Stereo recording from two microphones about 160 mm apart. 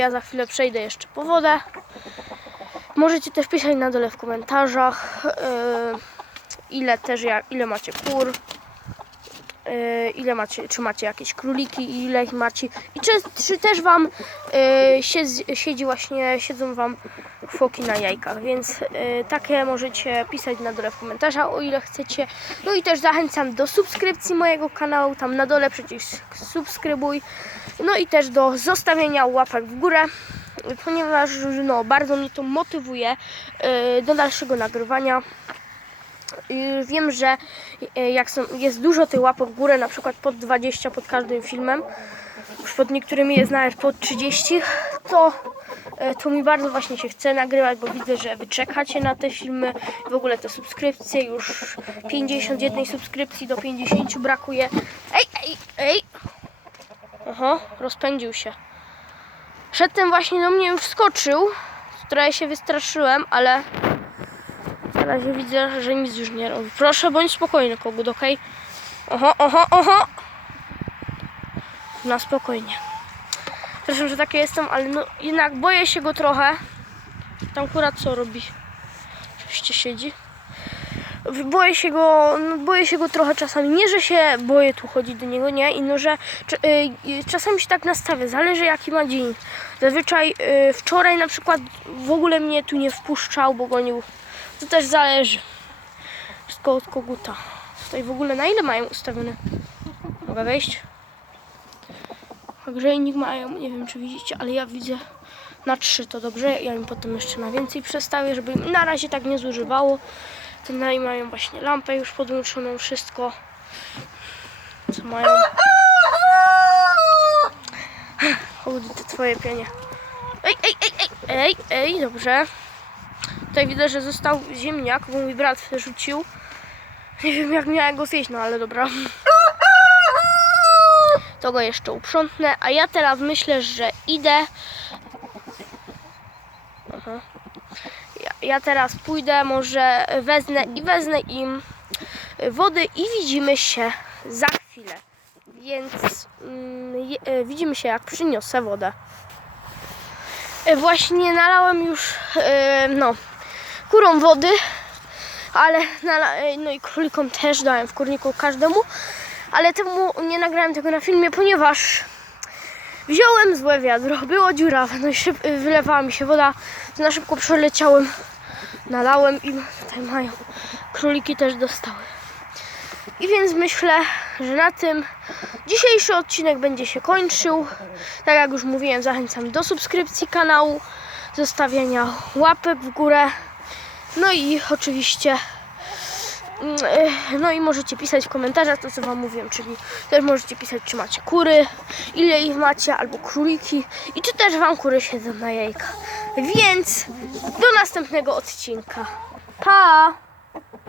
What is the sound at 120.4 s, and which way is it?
Speech, 5° right (ahead or behind).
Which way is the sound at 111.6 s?
Centre (ahead or behind).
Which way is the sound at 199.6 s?
15° right (ahead or behind).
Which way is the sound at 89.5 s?
15° right (ahead or behind).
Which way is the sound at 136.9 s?
5° right (ahead or behind).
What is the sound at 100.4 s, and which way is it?
Speech, 10° right (ahead or behind).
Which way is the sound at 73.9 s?
10° right (ahead or behind).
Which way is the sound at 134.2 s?
5° right (ahead or behind).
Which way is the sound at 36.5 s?
20° right (ahead or behind).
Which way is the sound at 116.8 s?
5° right (ahead or behind).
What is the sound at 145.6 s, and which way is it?
Speech, 5° right (ahead or behind).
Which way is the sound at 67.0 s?
10° right (ahead or behind).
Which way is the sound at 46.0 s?
15° right (ahead or behind).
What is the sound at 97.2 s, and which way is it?
Speech, 10° right (ahead or behind).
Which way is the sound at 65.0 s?
15° right (ahead or behind).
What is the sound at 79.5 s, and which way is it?
Speech, 10° right (ahead or behind).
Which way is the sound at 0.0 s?
Centre (ahead or behind).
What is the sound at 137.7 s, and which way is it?
Speech, 5° right (ahead or behind).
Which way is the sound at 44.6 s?
15° right (ahead or behind).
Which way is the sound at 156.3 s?
5° right (ahead or behind).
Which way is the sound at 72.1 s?
10° right (ahead or behind).